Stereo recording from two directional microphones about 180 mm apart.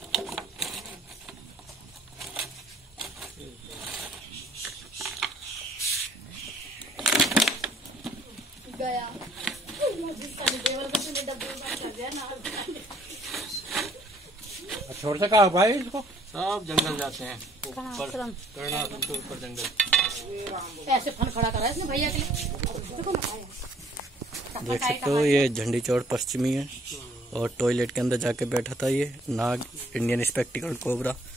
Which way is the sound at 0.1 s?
Centre (ahead or behind).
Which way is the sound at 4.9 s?
Centre (ahead or behind).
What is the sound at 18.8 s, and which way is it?
Speech, 15° right (ahead or behind).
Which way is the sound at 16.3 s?
5° left (ahead or behind).